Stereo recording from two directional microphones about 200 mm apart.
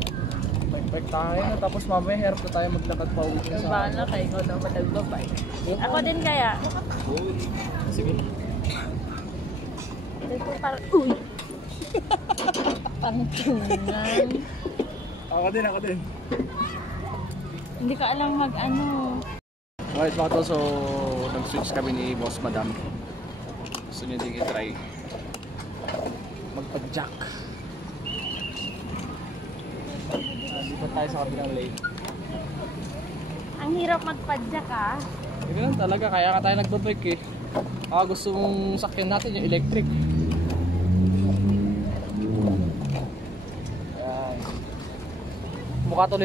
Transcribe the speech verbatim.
Bike tayo na, tapos mamaya hirap na tayo maglakad pa uwi na sa akin. Na kayo daw matagbabay. Ako din kaya. Sige. Ito parang, uy! Pangtungan. Ako din, ako din. Hindi ka alam mag ano. Alright mga to, so nag-switch kami ni Boss Madam. Gusto nyo din i-try magpag-jack. Dito tayo sa kabilang lane. Ang hirap magpa-jack ah. Hindi lang talaga, kaya ka tayo nagbabike eh. Baka gusto mong sakyan natin yung electric. Yan. Mukha to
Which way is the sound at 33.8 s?
5° left (ahead or behind).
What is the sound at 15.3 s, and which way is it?
Speech, 50° left (ahead or behind).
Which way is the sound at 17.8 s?
30° left (ahead or behind).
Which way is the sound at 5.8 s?
15° left (ahead or behind).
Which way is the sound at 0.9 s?
15° left (ahead or behind).